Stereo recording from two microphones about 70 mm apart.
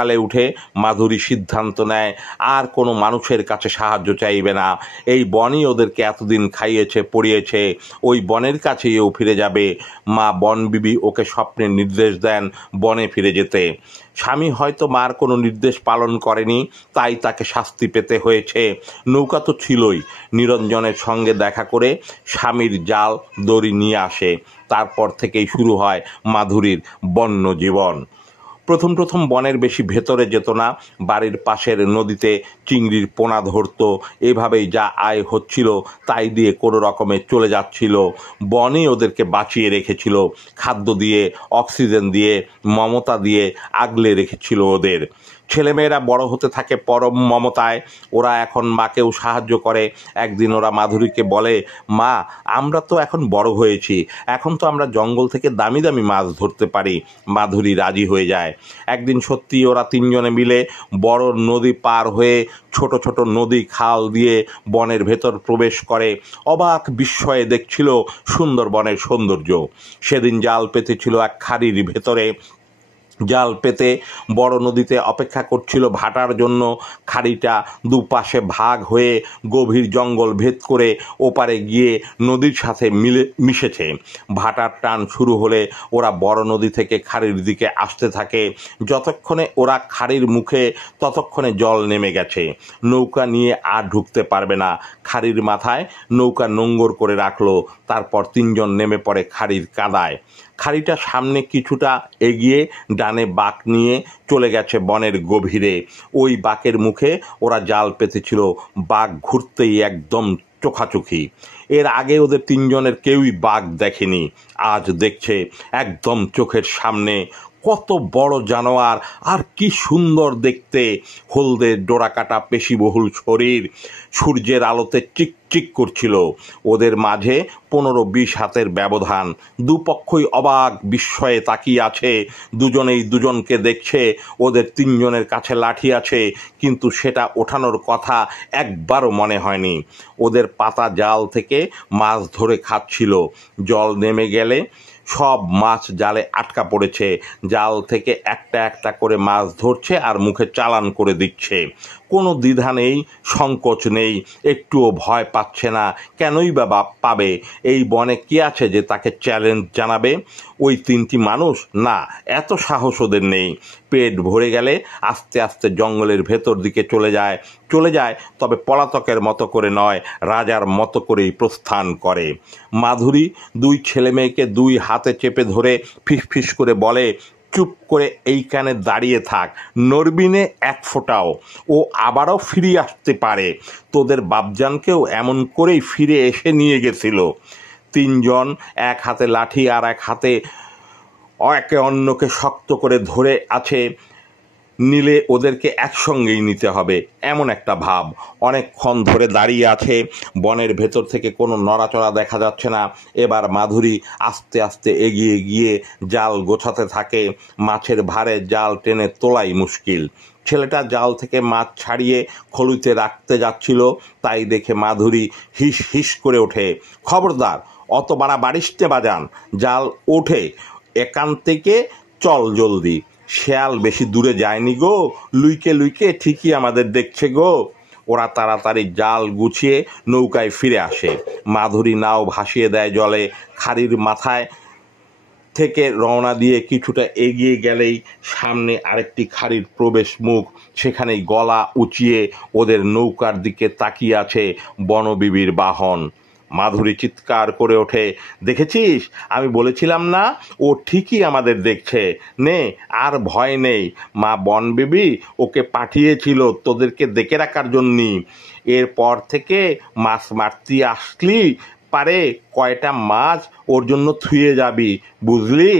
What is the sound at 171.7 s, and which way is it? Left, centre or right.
Speech, centre.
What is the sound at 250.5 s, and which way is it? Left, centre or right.
Speech, right.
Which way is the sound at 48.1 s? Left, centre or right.
Right.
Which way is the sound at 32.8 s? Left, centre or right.
Centre.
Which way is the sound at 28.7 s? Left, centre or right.
Right.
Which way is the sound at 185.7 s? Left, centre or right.
Centre.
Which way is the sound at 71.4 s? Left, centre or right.
Centre.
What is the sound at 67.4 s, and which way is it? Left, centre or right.
Speech, right.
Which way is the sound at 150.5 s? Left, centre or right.
Centre.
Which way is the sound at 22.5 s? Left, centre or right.
Right.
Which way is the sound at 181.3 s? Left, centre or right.
Right.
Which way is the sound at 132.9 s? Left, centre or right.
Right.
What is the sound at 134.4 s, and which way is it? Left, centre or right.
A man's voice, right.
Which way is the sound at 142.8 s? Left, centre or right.
Right.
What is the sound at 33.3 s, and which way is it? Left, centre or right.
Speech, right.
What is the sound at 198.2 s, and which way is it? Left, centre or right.
Speech, right.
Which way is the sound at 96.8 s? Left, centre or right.
Right.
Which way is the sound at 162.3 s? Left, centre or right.
Right.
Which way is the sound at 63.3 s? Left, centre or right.
Right.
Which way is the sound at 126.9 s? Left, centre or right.
Right.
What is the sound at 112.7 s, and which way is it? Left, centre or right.
Speech, right.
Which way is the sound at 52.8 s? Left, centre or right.
Right.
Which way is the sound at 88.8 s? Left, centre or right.
Right.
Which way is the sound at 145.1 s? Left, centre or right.
Right.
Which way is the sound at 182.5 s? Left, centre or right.
Right.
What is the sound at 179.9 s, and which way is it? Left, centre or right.
Speech, right.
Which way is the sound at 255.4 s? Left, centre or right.
Right.